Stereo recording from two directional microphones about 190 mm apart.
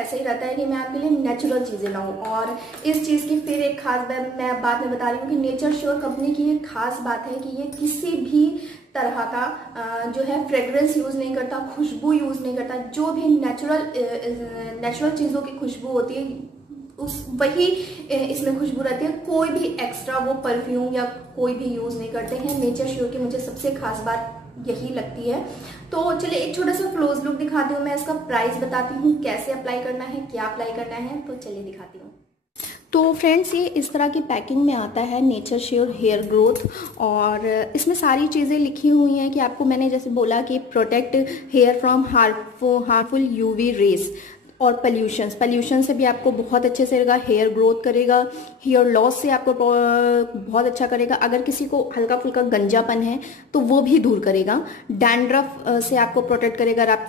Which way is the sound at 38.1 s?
50° left (ahead or behind).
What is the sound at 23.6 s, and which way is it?
A woman's voice, centre (ahead or behind).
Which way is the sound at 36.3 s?
60° left (ahead or behind).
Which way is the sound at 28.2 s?
Centre (ahead or behind).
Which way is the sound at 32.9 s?
50° left (ahead or behind).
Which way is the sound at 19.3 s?
Centre (ahead or behind).